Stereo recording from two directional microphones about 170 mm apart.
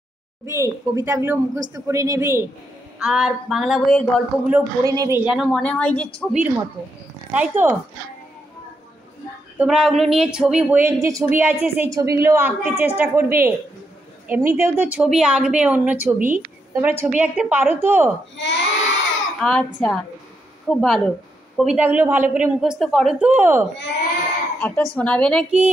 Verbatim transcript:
কবিতাগুলো মুখস্থ করে নেবে আর বাংলা বইয়ের গল্পগুলো পড়ে নেবে, যেন মনে হয় যে ছবির মতো, তাই তো? তোমরা ওগুলো নিয়ে ছবি, বইয়ের যে ছবি আছে সেই ছবিগুলো আঁকতে চেষ্টা করবে। এমনিতেও তো ছবি আঁকবে, অন্য ছবি। তোমরা ছবি আঁকতে পারো তো? আচ্ছা, খুব ভালো। কবিতাগুলো ভালো করে মুখস্থ করো তো? একটা শোনাবে নাকি?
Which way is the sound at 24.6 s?
10° left (ahead or behind).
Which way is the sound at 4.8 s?
20° right (ahead or behind).